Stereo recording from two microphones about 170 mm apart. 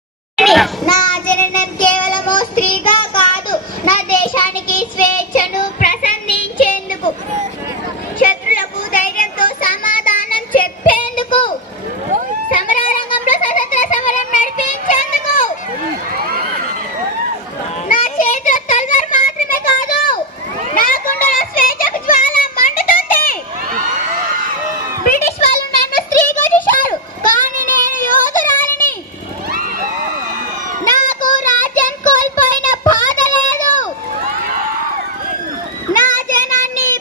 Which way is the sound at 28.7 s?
55° left (ahead or behind).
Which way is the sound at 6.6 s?
50° left (ahead or behind).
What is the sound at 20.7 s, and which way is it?
Children playing, 55° left (ahead or behind).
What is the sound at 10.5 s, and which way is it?
Music, 55° left (ahead or behind).